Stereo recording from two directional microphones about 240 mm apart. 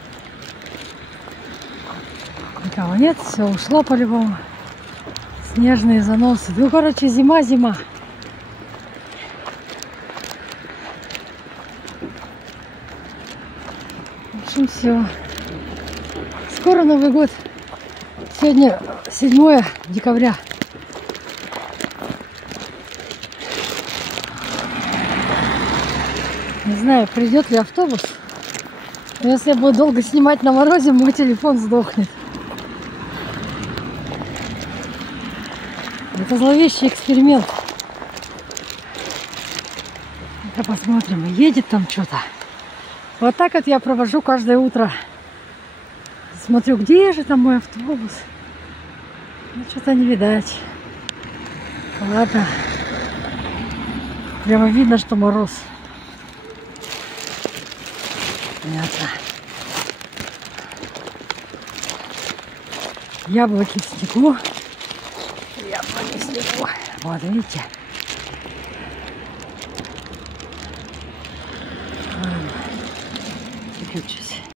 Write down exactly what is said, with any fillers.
Никого нет, все ушло по-любому. Снежные заносы. Ну, короче, зима-зима. В общем, все. Скоро Новый год. Сегодня седьмое декабря. Не знаю, придет ли автобус. Но если я буду долго снимать на морозе, мой телефон сдохнет. Это зловещий эксперимент. Ну-ка посмотрим, едет там что-то. Вот так вот я провожу каждое утро. Смотрю, где же там мой автобус. Ну, что-то не видать. Ладно. Прямо видно, что мороз. Понятно. Яблоки в снегу. Яблоки в снегу. Вот, видите? Выключусь.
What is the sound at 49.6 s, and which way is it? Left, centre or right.
Speech, centre.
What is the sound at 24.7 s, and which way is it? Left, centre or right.
Vehicle, left.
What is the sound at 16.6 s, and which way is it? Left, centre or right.
Speech, centre.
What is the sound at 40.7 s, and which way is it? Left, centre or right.
Speech, centre.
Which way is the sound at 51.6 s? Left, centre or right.
Left.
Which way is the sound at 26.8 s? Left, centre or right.
Centre.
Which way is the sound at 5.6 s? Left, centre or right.
Centre.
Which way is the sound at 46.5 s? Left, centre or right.
Centre.